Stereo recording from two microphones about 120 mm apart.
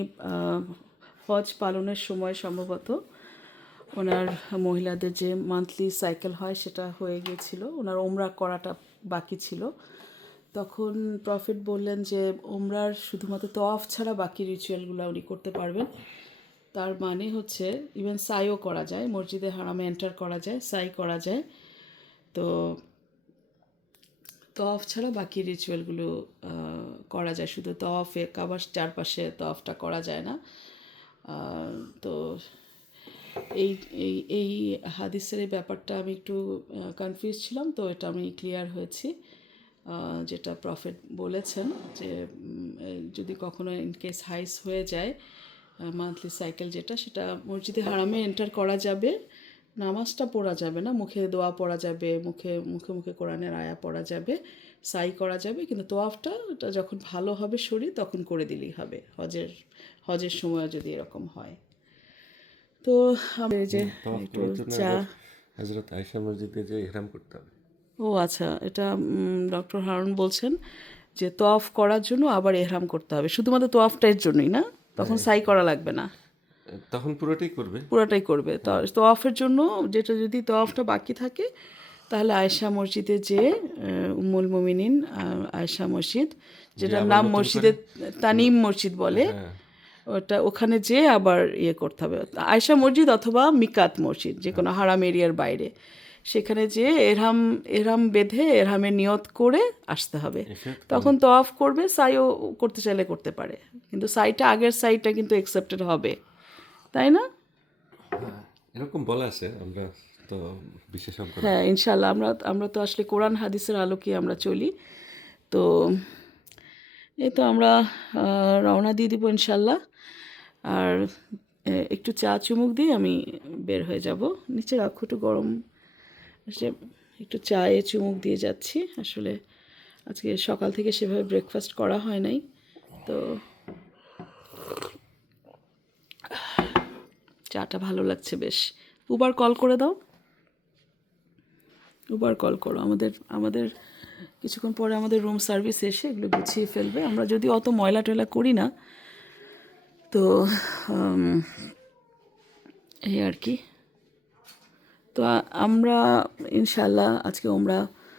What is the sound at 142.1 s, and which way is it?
Speech, 65° left (ahead or behind).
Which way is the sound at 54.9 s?
65° left (ahead or behind).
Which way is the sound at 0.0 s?
20° left (ahead or behind).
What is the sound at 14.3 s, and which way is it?
Speech, 50° left (ahead or behind).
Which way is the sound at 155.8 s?
20° left (ahead or behind).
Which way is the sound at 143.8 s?
35° left (ahead or behind).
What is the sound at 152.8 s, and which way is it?
Speech, 5° right (ahead or behind).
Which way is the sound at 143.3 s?
10° left (ahead or behind).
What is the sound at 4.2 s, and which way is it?
Speech, 5° left (ahead or behind).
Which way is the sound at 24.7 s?
90° left.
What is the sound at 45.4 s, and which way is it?
Speech, 50° left (ahead or behind).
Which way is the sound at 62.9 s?
30° left (ahead or behind).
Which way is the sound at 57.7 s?
70° left (ahead or behind).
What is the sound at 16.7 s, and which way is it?
Speech, 45° left (ahead or behind).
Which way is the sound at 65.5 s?
80° right.